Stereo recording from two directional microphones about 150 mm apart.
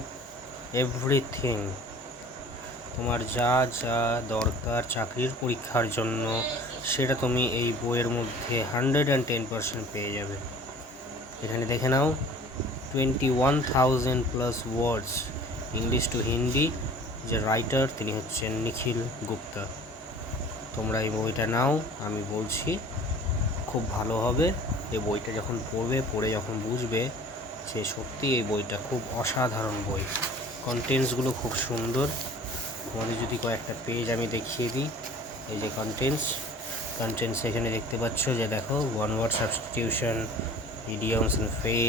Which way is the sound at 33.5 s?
15° left (ahead or behind).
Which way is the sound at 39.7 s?
15° left (ahead or behind).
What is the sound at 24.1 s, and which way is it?
Speech, 15° left (ahead or behind).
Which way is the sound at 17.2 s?
20° left (ahead or behind).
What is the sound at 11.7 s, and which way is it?
Speech, 20° left (ahead or behind).